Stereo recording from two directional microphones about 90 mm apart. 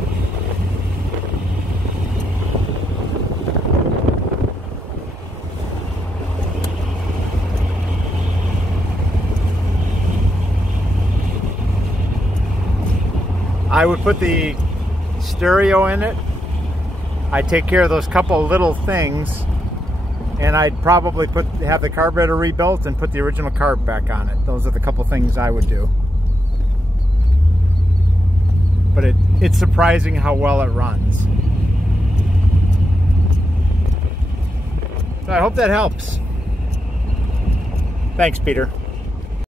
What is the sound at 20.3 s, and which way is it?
Speech, 35° right (ahead or behind).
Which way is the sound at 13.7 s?
5° right (ahead or behind).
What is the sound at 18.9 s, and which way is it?
Speech, 30° right (ahead or behind).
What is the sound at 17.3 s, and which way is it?
Speech, 15° right (ahead or behind).